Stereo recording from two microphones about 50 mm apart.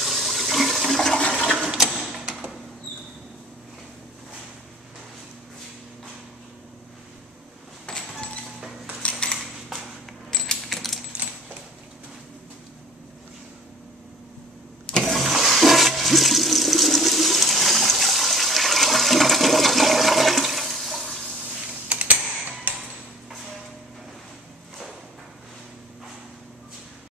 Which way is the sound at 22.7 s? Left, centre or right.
Right.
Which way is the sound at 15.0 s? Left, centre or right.
Centre.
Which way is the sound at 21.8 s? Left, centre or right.
Right.